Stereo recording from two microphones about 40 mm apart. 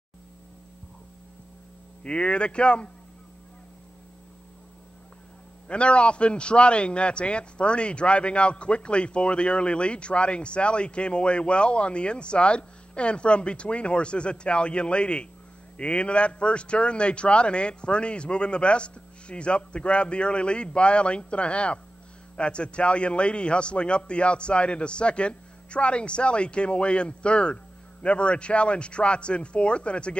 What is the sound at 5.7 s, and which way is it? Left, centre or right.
A man's voice, left.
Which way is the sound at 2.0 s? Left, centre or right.
Left.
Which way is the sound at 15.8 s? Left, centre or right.
Left.